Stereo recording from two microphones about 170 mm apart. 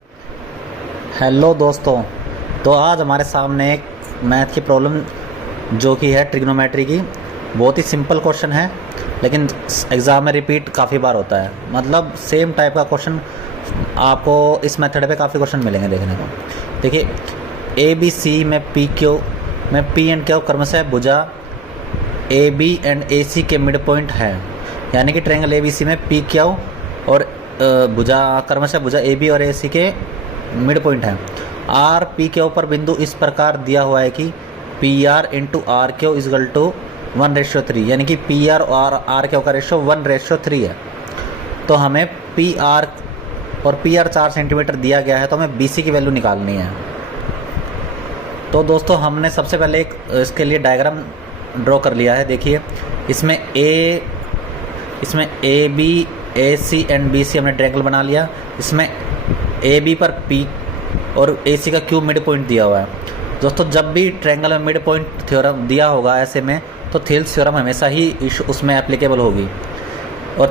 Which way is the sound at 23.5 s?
30° right (ahead or behind).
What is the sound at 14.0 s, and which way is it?
Speech, 35° right (ahead or behind).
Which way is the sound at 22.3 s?
30° right (ahead or behind).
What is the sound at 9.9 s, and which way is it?
Speech, 35° right (ahead or behind).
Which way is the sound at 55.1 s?
30° right (ahead or behind).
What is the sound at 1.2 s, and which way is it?
Speech, 25° right (ahead or behind).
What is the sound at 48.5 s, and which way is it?
Speech, 35° right (ahead or behind).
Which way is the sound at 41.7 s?
30° right (ahead or behind).